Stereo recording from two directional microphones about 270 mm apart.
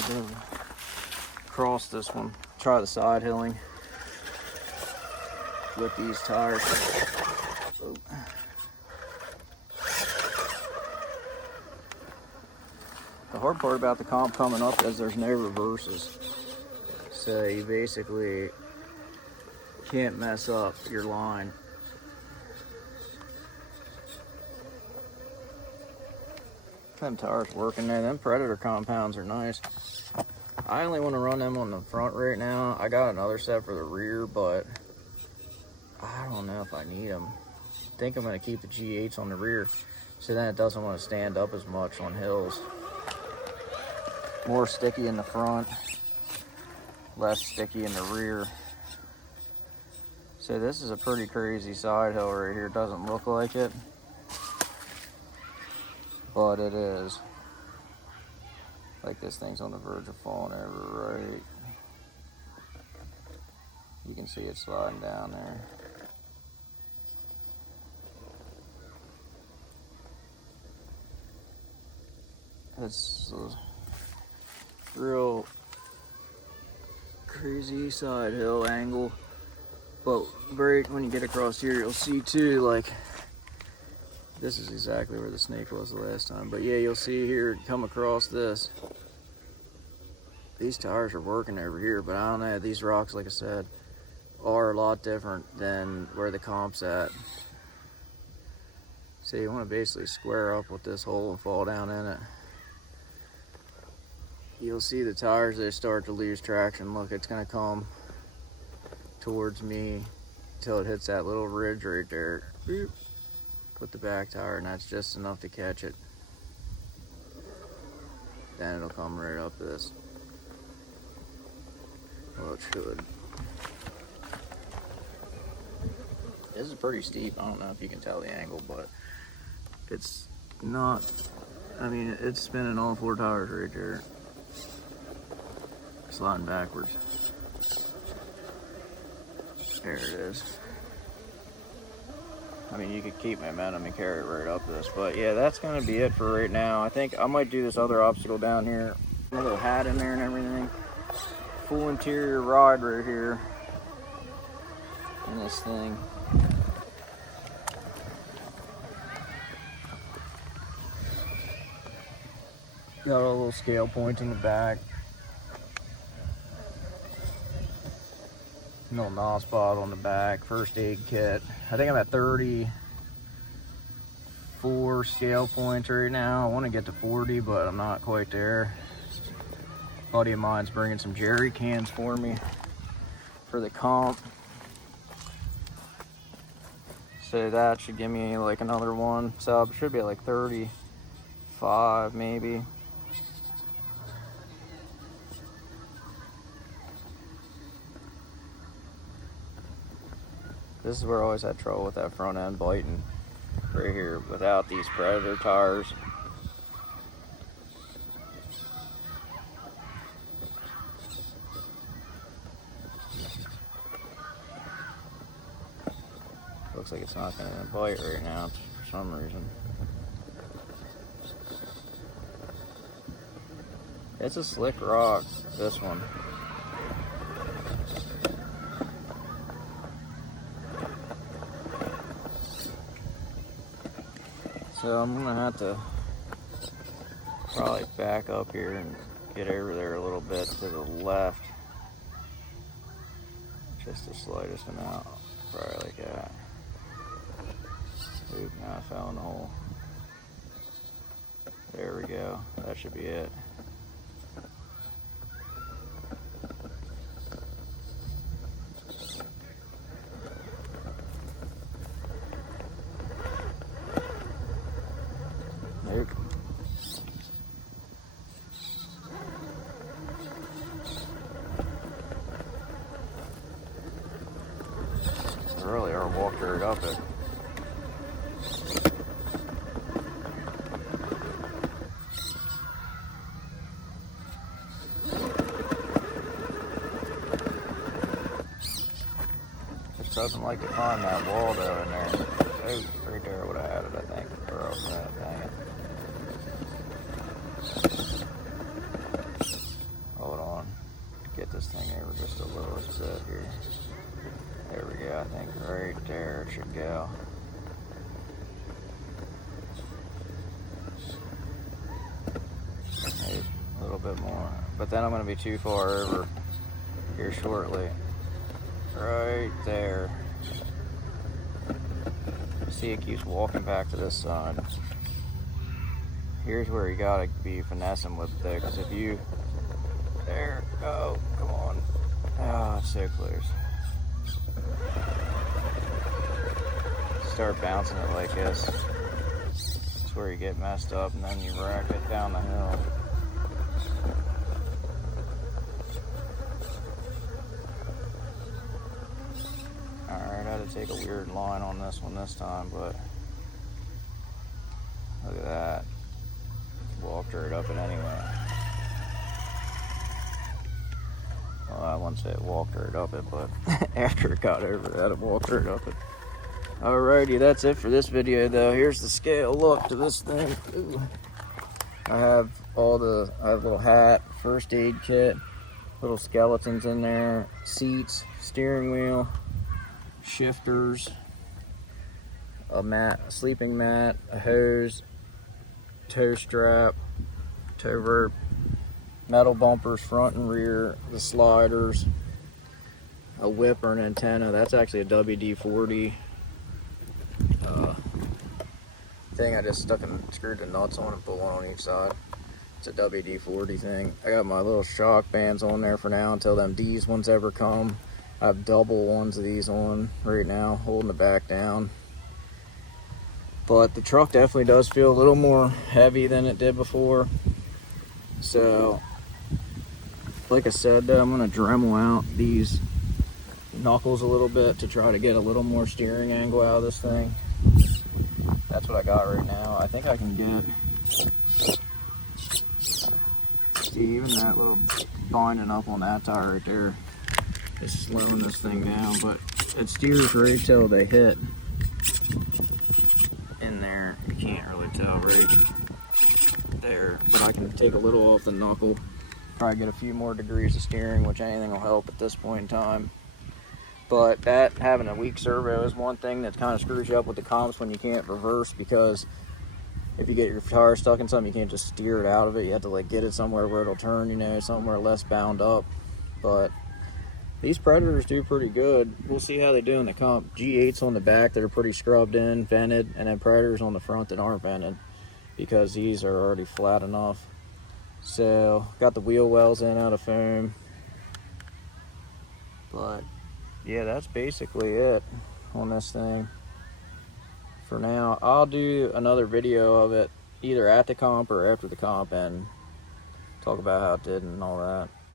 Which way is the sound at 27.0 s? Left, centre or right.
Centre.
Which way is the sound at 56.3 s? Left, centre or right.
Centre.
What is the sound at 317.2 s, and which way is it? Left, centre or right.
Speech, centre.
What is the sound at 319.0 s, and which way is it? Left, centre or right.
Speech, centre.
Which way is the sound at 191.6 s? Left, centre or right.
Centre.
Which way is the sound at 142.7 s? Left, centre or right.
Centre.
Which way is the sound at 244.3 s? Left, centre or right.
Centre.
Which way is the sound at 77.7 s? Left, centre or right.
Centre.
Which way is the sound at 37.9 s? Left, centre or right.
Centre.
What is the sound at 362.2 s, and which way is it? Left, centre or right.
Speech, centre.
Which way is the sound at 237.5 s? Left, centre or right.
Centre.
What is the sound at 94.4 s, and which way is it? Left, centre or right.
Speech, centre.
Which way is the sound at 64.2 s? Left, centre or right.
Centre.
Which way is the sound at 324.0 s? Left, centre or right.
Centre.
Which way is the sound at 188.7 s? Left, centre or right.
Centre.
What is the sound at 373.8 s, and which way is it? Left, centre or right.
Speech, centre.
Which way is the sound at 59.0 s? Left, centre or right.
Centre.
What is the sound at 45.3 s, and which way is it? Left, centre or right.
Speech, centre.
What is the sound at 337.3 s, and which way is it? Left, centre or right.
Speech, centre.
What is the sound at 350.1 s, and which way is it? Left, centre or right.
Speech, centre.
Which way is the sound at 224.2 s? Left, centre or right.
Centre.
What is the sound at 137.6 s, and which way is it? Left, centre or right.
Vehicle, centre.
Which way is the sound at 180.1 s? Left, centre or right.
Centre.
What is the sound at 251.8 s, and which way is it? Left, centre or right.
Speech, centre.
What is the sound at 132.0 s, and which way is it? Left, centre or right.
Speech, right.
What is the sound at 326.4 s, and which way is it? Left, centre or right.
Speech, centre.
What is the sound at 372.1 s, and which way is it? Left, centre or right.
Speech, centre.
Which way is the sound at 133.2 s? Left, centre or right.
Centre.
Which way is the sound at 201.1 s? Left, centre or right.
Centre.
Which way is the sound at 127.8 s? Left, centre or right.
Centre.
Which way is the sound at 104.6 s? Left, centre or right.
Centre.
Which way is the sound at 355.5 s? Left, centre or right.
Centre.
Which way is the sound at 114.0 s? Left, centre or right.
Centre.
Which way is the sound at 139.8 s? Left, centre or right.
Centre.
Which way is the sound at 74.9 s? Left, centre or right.
Centre.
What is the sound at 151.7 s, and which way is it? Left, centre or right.
Speech, centre.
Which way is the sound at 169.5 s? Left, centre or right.
Centre.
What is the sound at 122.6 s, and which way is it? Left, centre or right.
Speech, centre.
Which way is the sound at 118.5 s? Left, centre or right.
Centre.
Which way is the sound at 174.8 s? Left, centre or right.
Centre.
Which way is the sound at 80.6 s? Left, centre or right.
Centre.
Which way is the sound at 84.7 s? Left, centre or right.
Centre.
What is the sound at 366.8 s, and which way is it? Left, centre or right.
Speech, centre.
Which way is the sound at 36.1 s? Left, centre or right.
Centre.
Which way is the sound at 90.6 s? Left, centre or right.
Centre.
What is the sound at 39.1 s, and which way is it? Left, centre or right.
Speech, centre.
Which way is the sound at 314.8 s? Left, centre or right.
Centre.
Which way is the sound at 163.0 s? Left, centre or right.
Centre.